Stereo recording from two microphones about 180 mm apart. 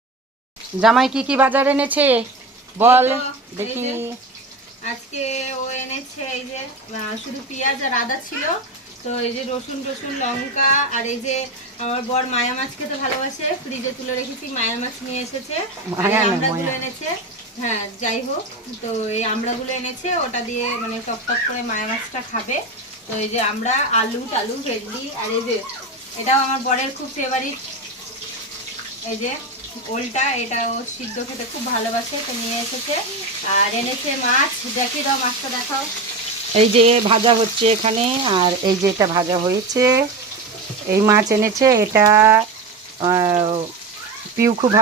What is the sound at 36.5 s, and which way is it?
Frying, 35° right (ahead or behind).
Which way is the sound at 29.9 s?
40° left (ahead or behind).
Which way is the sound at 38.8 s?
20° right (ahead or behind).